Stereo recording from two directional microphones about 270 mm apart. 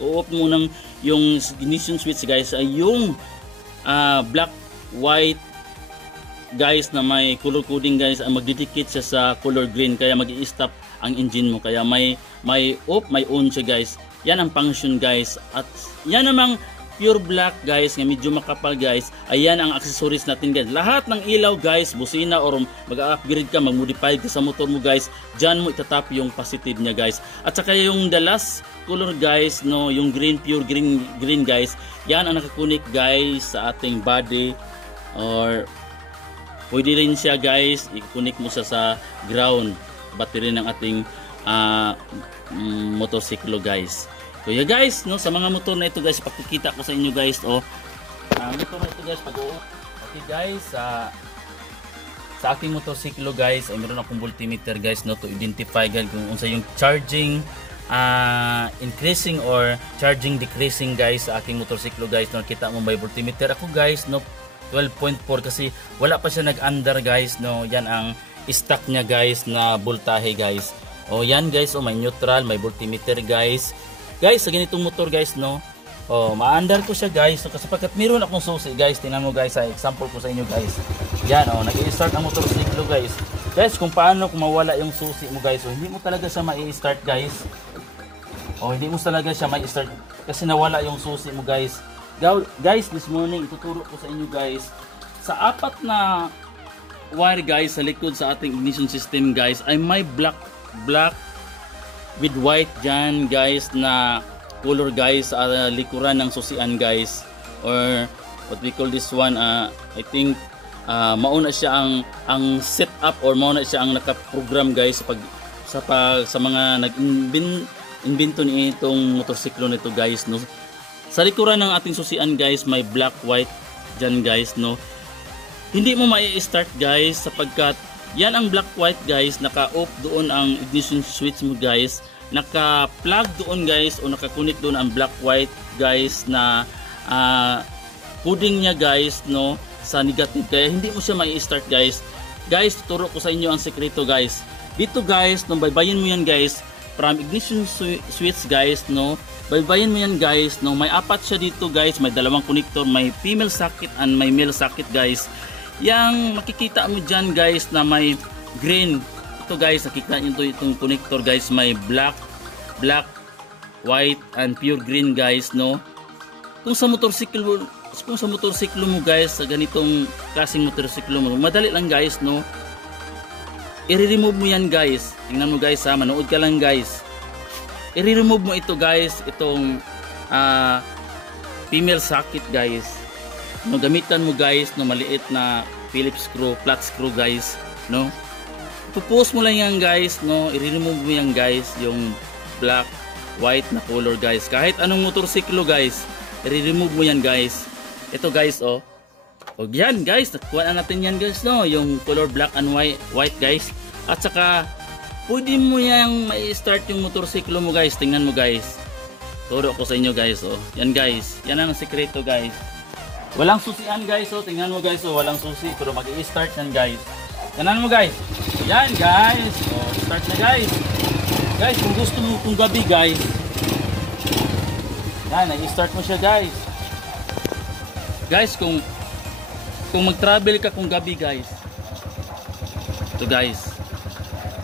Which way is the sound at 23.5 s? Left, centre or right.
Left.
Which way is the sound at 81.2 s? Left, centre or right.
Centre.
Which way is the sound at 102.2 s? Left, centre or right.
Centre.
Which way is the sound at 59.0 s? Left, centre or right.
Right.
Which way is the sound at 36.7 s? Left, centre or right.
Left.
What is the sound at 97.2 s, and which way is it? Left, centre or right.
Speech, left.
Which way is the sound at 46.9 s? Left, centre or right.
Left.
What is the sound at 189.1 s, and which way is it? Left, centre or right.
Speech, left.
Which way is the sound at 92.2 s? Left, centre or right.
Centre.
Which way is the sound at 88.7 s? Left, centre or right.
Centre.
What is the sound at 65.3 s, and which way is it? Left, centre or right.
Speech, right.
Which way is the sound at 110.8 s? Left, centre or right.
Centre.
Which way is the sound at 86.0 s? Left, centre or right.
Centre.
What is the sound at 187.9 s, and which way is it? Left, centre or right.
Speech, left.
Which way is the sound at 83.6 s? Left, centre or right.
Centre.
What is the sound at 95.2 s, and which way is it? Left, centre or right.
Speech, centre.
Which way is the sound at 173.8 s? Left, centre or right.
Left.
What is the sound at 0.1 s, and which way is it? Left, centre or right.
Speech, left.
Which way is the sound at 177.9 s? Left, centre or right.
Left.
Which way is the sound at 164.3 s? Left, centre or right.
Left.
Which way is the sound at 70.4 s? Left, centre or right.
Right.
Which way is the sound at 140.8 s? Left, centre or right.
Centre.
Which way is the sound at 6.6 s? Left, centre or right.
Left.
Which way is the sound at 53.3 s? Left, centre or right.
Right.